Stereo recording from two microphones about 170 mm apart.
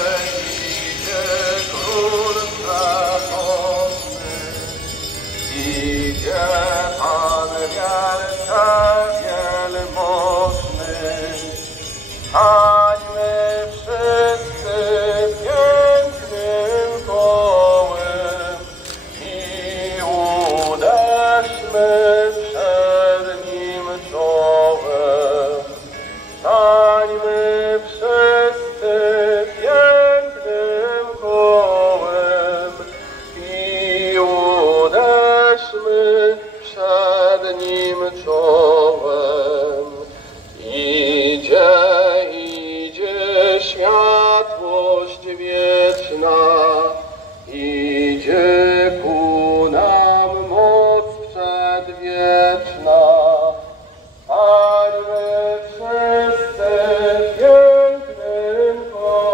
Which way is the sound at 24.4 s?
5° right (ahead or behind).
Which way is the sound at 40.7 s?
30° right (ahead or behind).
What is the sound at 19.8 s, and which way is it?
Music, centre (ahead or behind).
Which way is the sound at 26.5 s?
5° right (ahead or behind).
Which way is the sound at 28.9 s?
10° right (ahead or behind).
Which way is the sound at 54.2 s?
35° right (ahead or behind).